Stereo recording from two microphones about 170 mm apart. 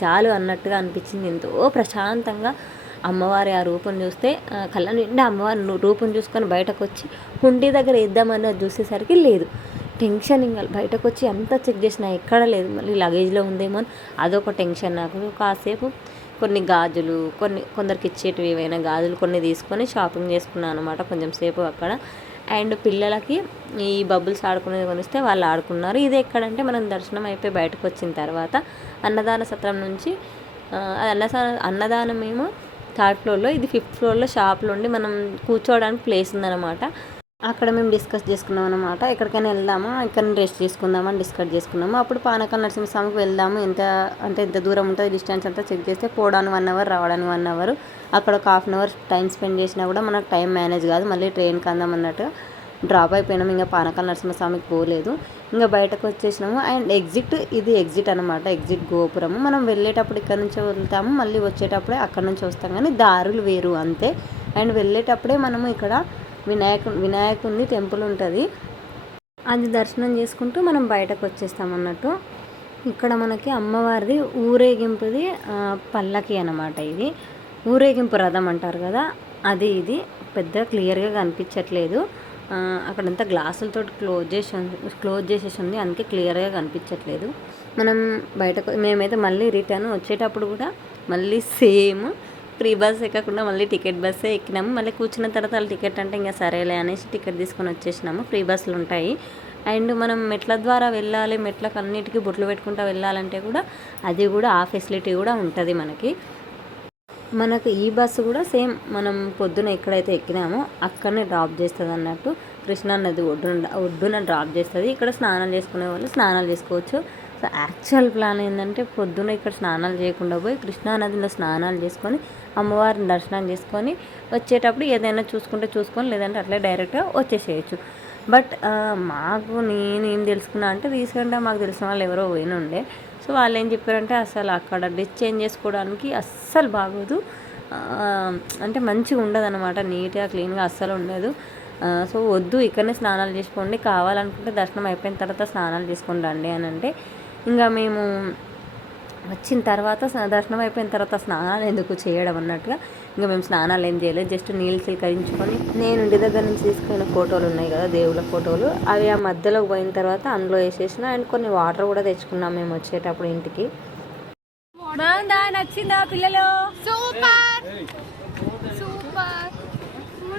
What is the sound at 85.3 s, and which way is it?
A woman's voice, 10° left (ahead or behind).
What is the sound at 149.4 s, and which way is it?
A woman's voice, 10° left (ahead or behind).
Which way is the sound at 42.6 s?
20° left (ahead or behind).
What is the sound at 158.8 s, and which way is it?
A woman's voice, 5° left (ahead or behind).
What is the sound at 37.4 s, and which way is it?
Speech, 20° left (ahead or behind).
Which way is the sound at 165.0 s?
5° left (ahead or behind).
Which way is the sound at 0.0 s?
10° right (ahead or behind).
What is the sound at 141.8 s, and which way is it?
A woman's voice, 20° left (ahead or behind).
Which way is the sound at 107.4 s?
20° left (ahead or behind).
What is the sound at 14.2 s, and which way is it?
Speech, centre (ahead or behind).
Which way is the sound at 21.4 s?
5° left (ahead or behind).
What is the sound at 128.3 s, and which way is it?
A woman's voice, 15° left (ahead or behind).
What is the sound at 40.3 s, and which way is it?
Speech, 25° left (ahead or behind).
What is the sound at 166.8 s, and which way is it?
Child singing, 25° right (ahead or behind).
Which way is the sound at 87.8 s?
15° left (ahead or behind).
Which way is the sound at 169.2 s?
25° right (ahead or behind).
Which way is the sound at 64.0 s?
20° left (ahead or behind).